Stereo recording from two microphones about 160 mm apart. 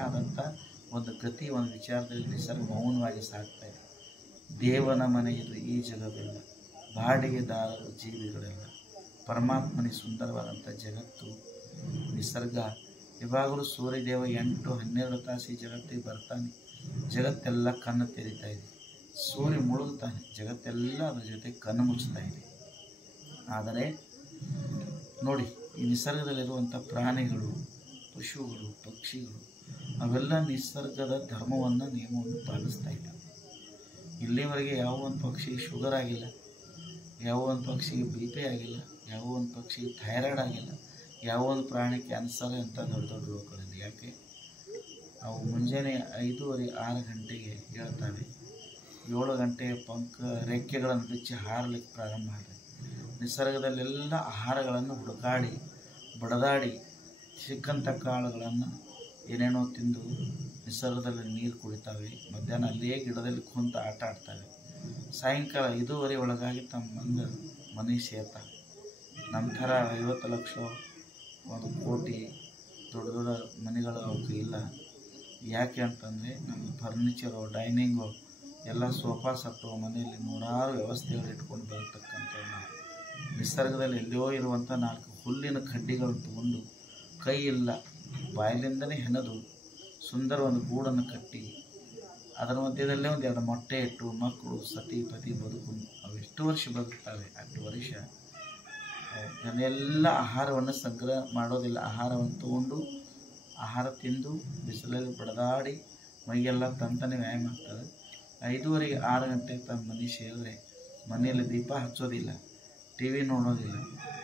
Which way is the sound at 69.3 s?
5° left (ahead or behind).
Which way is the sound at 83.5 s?
15° left (ahead or behind).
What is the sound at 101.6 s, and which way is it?
Speech, 15° left (ahead or behind).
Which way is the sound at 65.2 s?
15° left (ahead or behind).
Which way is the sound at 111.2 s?
15° left (ahead or behind).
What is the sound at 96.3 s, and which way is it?
Speech, 15° left (ahead or behind).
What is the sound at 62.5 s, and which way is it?
A man's voice, 15° left (ahead or behind).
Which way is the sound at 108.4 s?
15° left (ahead or behind).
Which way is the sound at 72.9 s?
15° left (ahead or behind).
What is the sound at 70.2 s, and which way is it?
Cricket, 15° left (ahead or behind).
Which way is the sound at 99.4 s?
15° left (ahead or behind).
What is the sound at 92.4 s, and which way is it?
Speech, 15° left (ahead or behind).